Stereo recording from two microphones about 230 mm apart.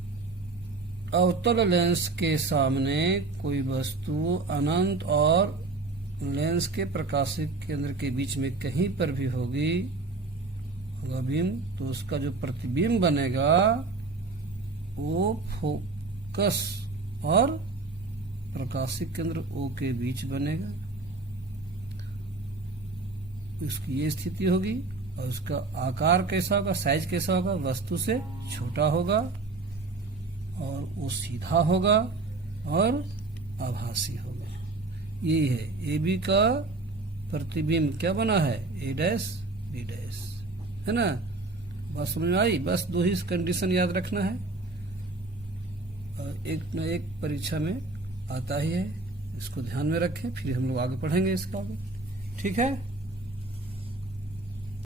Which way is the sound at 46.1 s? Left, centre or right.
Right.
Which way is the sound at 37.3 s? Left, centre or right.
Right.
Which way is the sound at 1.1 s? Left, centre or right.
Right.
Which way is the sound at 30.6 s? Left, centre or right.
Right.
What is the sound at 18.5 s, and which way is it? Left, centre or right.
Speech, right.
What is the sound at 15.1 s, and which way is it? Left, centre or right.
Speech, right.